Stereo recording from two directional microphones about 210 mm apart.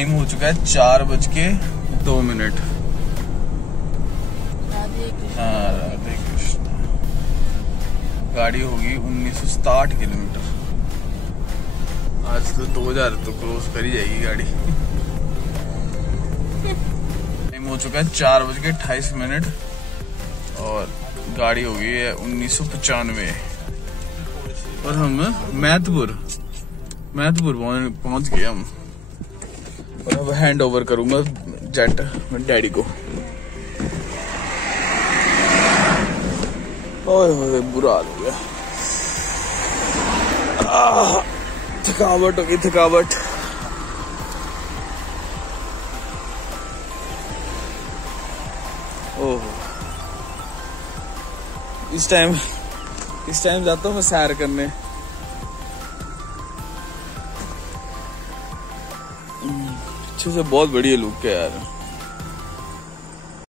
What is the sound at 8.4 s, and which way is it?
Speech, 5° right (ahead or behind).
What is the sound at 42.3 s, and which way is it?
Speech, 15° left (ahead or behind).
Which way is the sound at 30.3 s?
25° left (ahead or behind).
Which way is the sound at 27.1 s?
5° left (ahead or behind).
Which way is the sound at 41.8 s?
25° left (ahead or behind).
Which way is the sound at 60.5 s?
10° right (ahead or behind).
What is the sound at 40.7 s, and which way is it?
Speech, 25° left (ahead or behind).